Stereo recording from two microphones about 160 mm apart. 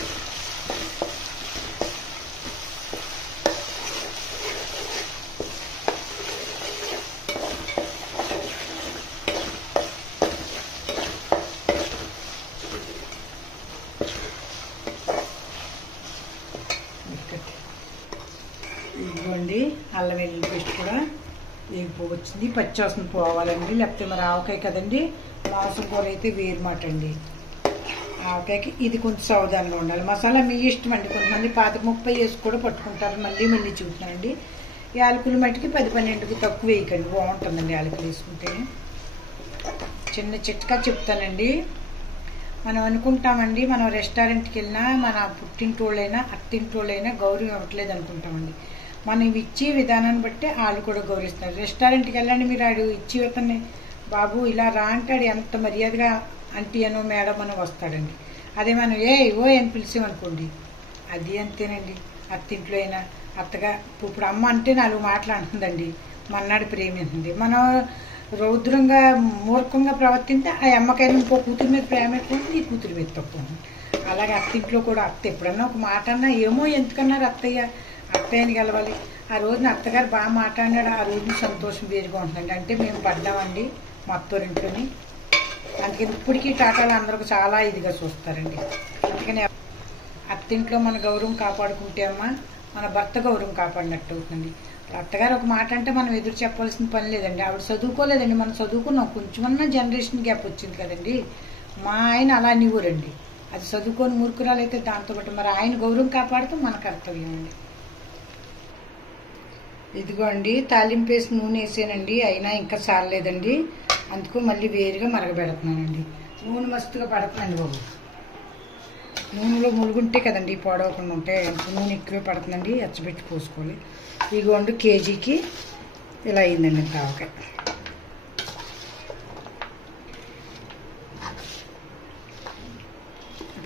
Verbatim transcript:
ఇదిగోండి అల్లం వెల్లుల్లి పేస్ట్ కూడా వేగిపోవచ్చింది. పచ్చివాసన పోవాలండి, లేకపోతే మరి ఆవకాయ కదండి, మాంసం కూర అయితే వేరుమాట అండి. ఆవకాయకి ఇది కొంచెం సావధానంగా ఉండాలి. మసాలా మీ ఇష్టం అండి, కొంతమంది పాతిక ముప్పై వేసి కూడా పట్టుకుంటారు. మళ్ళీ మళ్ళీ చూపుతానండి. యాలకులు మట్టికి పది పన్నెండుకి తక్కువ వేయకండి, బాగుంటుందండి యాలకులు వేసుకుంటే. చిన్న చిట్కా చెప్తానండి. మనం అనుకుంటామండి, మనం రెస్టారెంట్కి వెళ్ళినా మన పుట్టింటోళ్ళైనా అత్తింటోళ్ళైనా గౌరవం ఇవ్వట్లేదు అనుకుంటామండి. మనం ఇవి ఇచ్చే విధానాన్ని బట్టి వాళ్ళు కూడా గౌరవిస్తారు. రెస్టారెంట్కి వెళ్ళండి, మీరు ఆడు ఇచ్చి ఇవ్వతాన్ని బాబు ఇలా రా అంటాడు, ఎంత మర్యాదగా ఆంటీ అనో మేడం అనో వస్తాడండి. అదే మనం ఏ ఓ అని పిలిచామనుకోండి, అది అంతేనండి. అత్తింట్లో అయినా అత్తగా ఇప్పుడు అమ్మ అంటే నాలుగు మాటలు అంటుందండి, మన్నాడు ప్రేమ అంటుంది. మనం రౌద్రంగా మూర్ఖంగా ప్రవర్తిస్తే ఆ అమ్మకైనా ఇంకో కూతురి మీద ప్రేమ ఎక్కువ ఉంటుంది, ఈ కూతురి మీద తక్కువ. అలాగే అత్తింట్లో కూడా అత్త ఎప్పుడన్నా ఒక మాట అన్నా ఏమో ఎందుకన్నారు అత్తయ్య అత్తయ్యని కలవాలి. ఆ రోజున అత్తగారు బాగా మాట్లాడినాడు, ఆ రోజున సంతోషం వేరుగా ఉంటుందండి. అంటే మేము పడ్డామండి మా అత్తోరింట్లోని. అందుకని ఇప్పటికీ టాటాలు అందరూ చాలా ఇదిగా చూస్తారండి. అందుకని అత్తింట్లో మన గౌరవం కాపాడుకుంటే అమ్మ మన భర్త గౌరవం కాపాడినట్టు అవుతుంది. అత్తగారు ఒక మాట అంటే మనం ఎదురు చెప్పాల్సిన పని లేదండి. ఆవిడ చదువుకోలేదండి, మనం చదువుకున్నాం. కొంచెమన్నా జనరేషన్ గ్యాప్ వచ్చింది కదండి. మా ఆయన అలా నివ్వరండి, అది చదువుకొని మూర్ఖురాలు అయితే దాంతో పాటు మరి ఆయన గౌరవం కాపాడుతూ మన కర్తవ్యం అండి. ఇదిగో అండి తాలింపు వేసి నూనె వేసానండి, అయినా ఇంకా చాలలేదండి. అందుకు మళ్ళీ వేరుగా మరగబెడుతున్నానండి. నూనె మస్తుగా పడుతుందండి బాబు. నూనెలో ములుగుంటే కదండి పొడవకుండా ఉంటే. నూనె ఎక్కువే పడుతుందండి, ఎచ్చబెట్టి పోసుకోవాలి. ఇదిగోండి కేజీకి ఇలా అయిందండి ఆవకాయ.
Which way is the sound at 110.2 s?
65° left (ahead or behind).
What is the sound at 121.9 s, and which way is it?
Speech, 90° left.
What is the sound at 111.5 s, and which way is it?
A woman's voice, 60° left (ahead or behind).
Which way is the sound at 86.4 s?
70° left (ahead or behind).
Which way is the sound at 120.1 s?
90° left.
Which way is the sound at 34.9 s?
65° left (ahead or behind).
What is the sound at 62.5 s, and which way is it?
Speech, 70° left (ahead or behind).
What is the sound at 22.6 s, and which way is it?
A woman's voice, 40° left (ahead or behind).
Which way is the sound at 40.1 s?
70° left (ahead or behind).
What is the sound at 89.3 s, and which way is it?
A woman's voice, 65° left (ahead or behind).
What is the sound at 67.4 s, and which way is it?
A woman's voice, 70° left (ahead or behind).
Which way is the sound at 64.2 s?
70° left (ahead or behind).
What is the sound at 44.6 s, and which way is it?
Speech, 70° left (ahead or behind).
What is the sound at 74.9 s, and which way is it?
A woman's voice, 65° left (ahead or behind).